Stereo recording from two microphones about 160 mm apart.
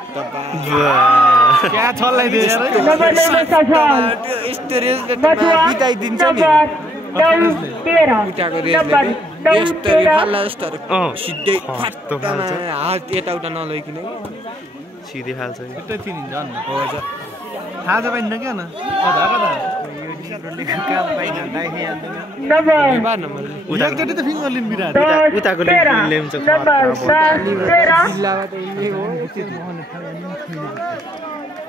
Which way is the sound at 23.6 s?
15° right (ahead or behind).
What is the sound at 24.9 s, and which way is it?
Speech, 5° right (ahead or behind).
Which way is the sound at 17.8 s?
15° right (ahead or behind).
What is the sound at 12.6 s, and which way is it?
Speech, 40° right (ahead or behind).